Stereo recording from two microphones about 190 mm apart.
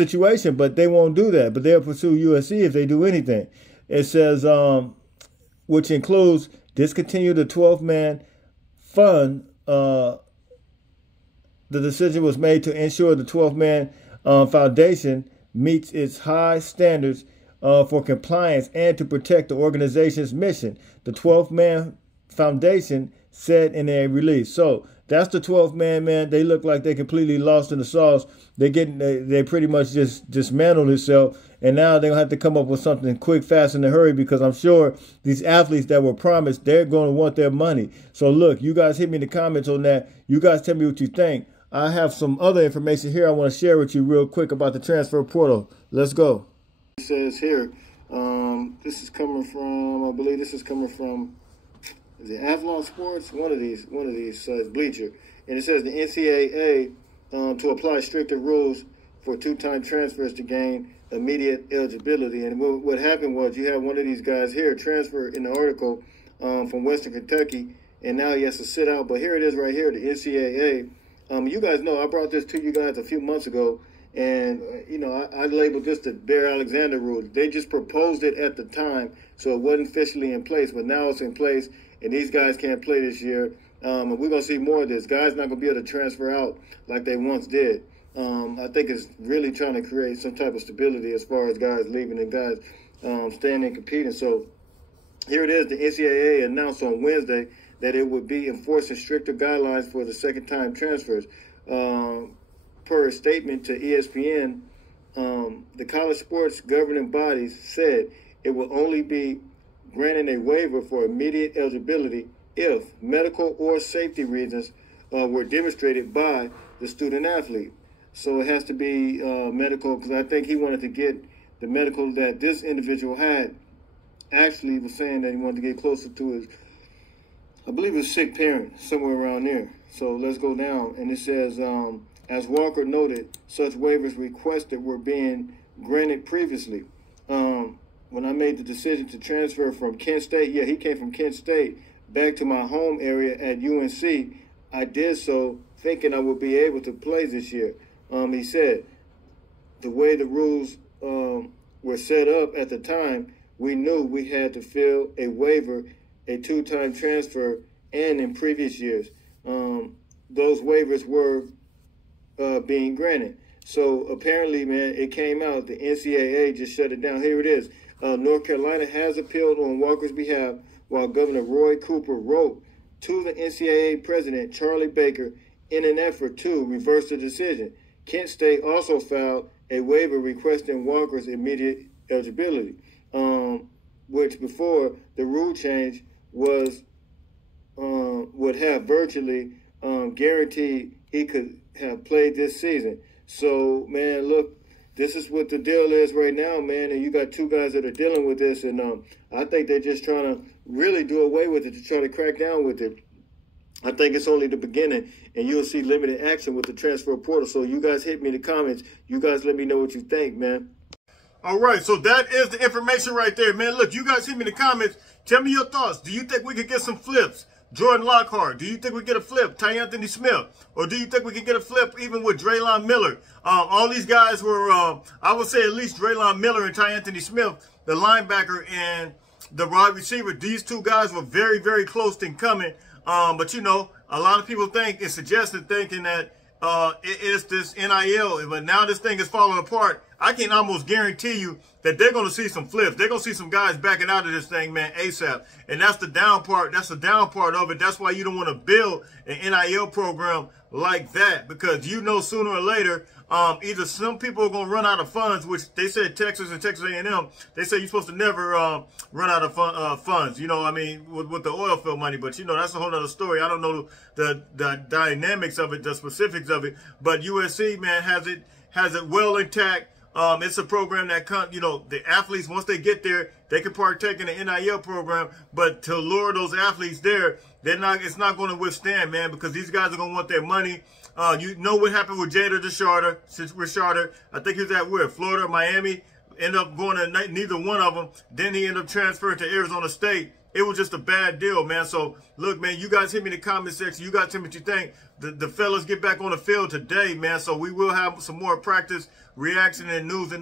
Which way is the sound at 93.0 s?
40° left (ahead or behind).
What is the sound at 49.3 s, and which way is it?
Speech, 35° left (ahead or behind).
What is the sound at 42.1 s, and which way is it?
Speech, centre (ahead or behind).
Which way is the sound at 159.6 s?
40° left (ahead or behind).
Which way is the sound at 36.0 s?
35° right (ahead or behind).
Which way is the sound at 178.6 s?
40° left (ahead or behind).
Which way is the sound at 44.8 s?
Centre (ahead or behind).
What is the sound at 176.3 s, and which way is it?
Speech, 45° left (ahead or behind).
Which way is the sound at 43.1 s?
30° right (ahead or behind).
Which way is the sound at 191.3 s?
40° left (ahead or behind).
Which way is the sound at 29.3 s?
35° right (ahead or behind).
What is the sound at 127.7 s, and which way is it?
Speech, 40° left (ahead or behind).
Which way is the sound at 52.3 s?
40° left (ahead or behind).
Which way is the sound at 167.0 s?
40° left (ahead or behind).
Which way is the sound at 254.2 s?
Centre (ahead or behind).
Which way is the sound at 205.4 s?
40° left (ahead or behind).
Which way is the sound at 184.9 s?
45° left (ahead or behind).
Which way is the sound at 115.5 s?
40° left (ahead or behind).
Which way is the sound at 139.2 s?
40° left (ahead or behind).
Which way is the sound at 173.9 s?
40° left (ahead or behind).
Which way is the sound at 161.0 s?
40° left (ahead or behind).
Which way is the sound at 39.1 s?
40° right (ahead or behind).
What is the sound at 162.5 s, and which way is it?
Speech, 40° left (ahead or behind).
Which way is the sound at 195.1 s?
40° left (ahead or behind).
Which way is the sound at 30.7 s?
40° right (ahead or behind).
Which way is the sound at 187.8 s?
40° left (ahead or behind).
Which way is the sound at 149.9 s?
40° left (ahead or behind).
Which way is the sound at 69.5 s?
40° left (ahead or behind).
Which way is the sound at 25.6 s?
35° right (ahead or behind).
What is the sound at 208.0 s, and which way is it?
A man's voice, 35° left (ahead or behind).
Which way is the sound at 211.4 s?
Centre (ahead or behind).